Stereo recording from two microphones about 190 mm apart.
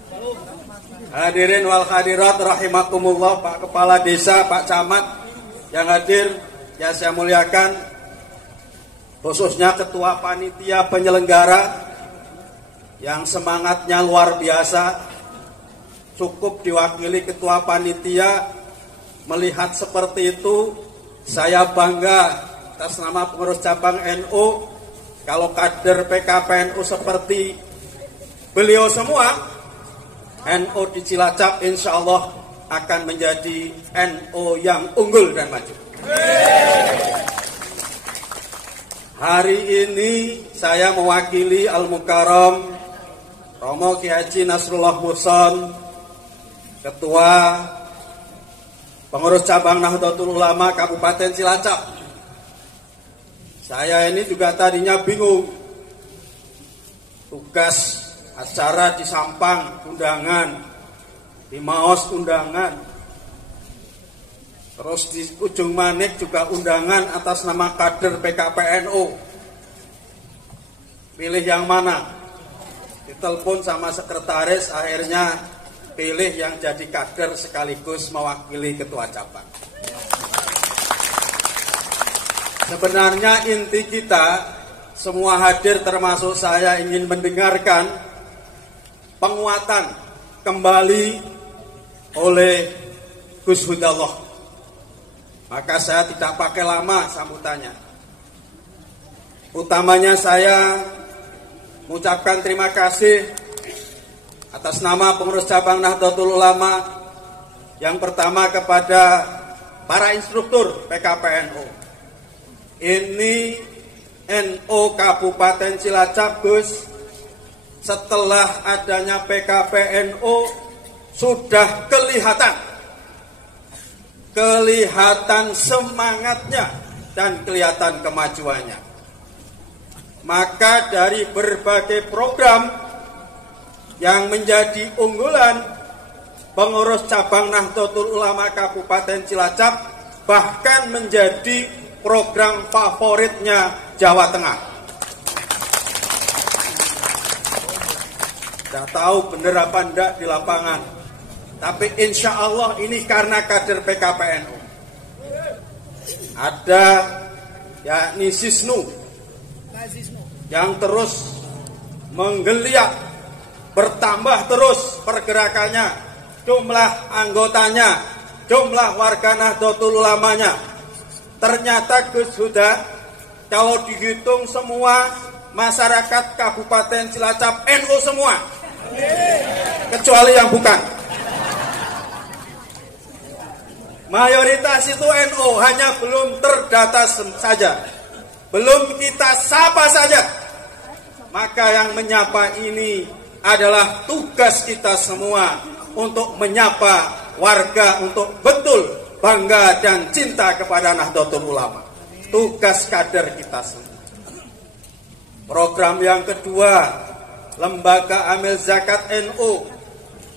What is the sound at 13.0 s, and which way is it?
A man's voice, 15° left (ahead or behind).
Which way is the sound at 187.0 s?
10° left (ahead or behind).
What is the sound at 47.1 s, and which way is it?
A man's voice, 10° left (ahead or behind).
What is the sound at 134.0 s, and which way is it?
A man's voice, 15° left (ahead or behind).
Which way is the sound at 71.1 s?
10° left (ahead or behind).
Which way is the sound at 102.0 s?
10° left (ahead or behind).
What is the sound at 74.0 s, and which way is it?
A man's voice, 15° left (ahead or behind).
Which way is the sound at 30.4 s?
15° left (ahead or behind).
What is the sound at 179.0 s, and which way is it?
Run, 50° left (ahead or behind).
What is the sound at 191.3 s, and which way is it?
A man's voice, 10° left (ahead or behind).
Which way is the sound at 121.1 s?
15° left (ahead or behind).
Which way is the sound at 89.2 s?
10° left (ahead or behind).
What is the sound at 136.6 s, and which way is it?
A man's voice, 10° left (ahead or behind).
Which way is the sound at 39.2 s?
15° left (ahead or behind).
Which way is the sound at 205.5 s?
10° left (ahead or behind).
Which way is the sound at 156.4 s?
15° left (ahead or behind).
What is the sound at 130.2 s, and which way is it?
A man's voice, 15° left (ahead or behind).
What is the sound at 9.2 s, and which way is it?
A man's voice, 15° left (ahead or behind).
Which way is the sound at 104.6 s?
10° left (ahead or behind).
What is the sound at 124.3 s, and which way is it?
A man's voice, 15° left (ahead or behind).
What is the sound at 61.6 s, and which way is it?
A man's voice, 10° left (ahead or behind).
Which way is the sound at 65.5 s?
10° left (ahead or behind).